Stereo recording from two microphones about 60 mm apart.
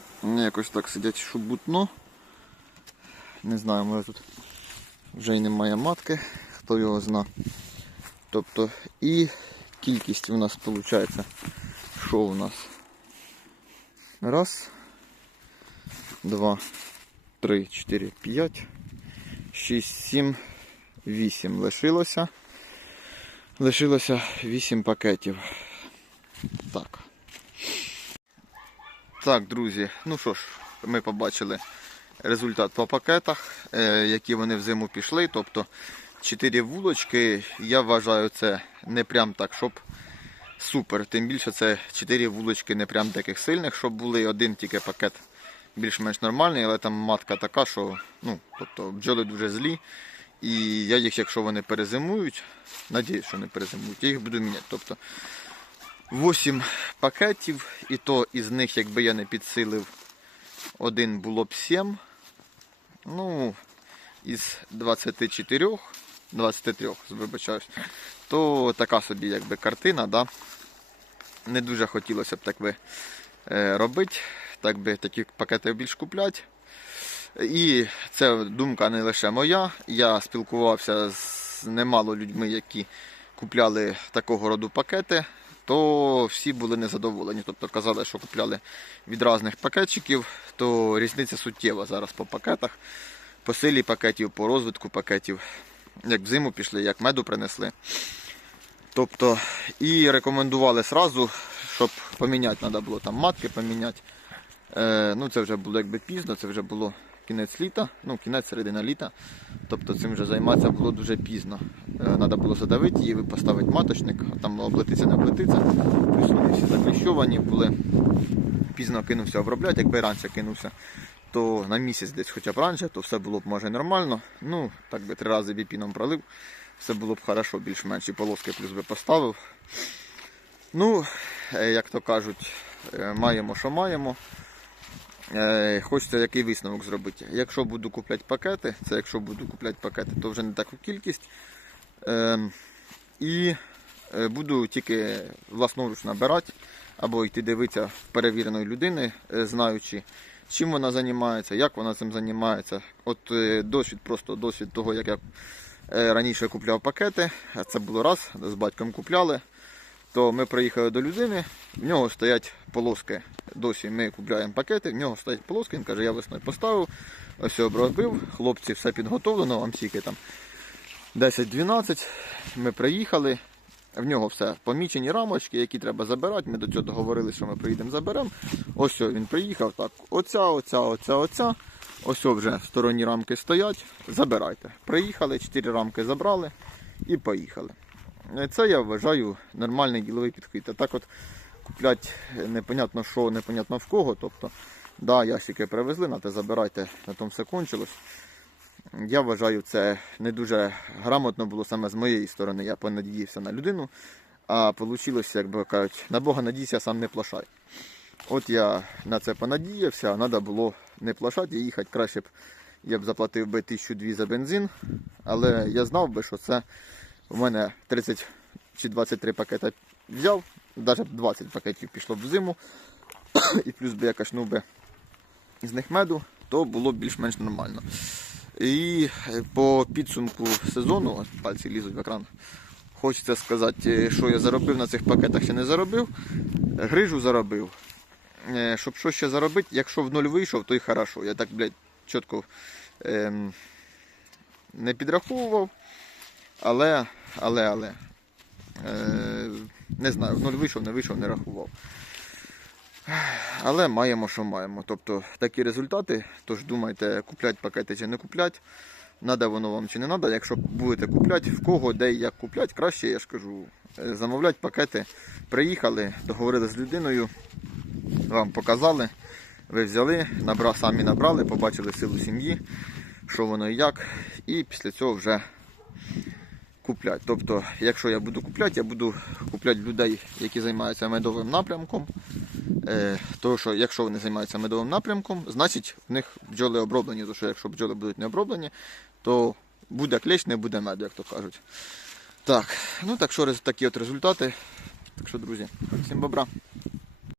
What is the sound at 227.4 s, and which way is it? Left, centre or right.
Speech, centre.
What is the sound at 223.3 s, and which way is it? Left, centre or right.
Speech, right.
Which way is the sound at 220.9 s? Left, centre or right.
Right.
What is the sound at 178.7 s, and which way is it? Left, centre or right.
Speech, right.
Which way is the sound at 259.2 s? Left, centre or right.
Right.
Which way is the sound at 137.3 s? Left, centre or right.
Right.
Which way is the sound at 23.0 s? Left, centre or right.
Right.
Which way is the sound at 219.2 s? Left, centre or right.
Right.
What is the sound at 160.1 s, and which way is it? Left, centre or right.
Speech, right.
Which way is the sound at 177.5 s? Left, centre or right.
Right.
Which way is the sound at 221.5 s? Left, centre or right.
Right.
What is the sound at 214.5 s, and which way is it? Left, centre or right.
Speech, right.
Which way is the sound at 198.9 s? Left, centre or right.
Right.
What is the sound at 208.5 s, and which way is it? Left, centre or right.
Speech, right.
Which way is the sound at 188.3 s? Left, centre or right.
Right.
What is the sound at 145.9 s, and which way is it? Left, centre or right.
Speech, right.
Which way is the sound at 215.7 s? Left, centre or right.
Right.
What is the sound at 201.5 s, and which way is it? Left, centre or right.
Speech, right.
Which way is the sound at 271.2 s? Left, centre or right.
Right.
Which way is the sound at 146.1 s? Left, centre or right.
Right.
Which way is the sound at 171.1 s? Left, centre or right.
Right.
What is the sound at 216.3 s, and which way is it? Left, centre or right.
Speech, right.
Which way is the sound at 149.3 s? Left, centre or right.
Right.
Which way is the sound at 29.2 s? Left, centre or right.
Right.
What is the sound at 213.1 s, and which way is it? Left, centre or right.
Speech, right.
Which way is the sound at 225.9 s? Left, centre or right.
Right.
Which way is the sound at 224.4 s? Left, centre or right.
Right.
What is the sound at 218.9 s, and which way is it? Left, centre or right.
Speech, right.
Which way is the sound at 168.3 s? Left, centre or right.
Right.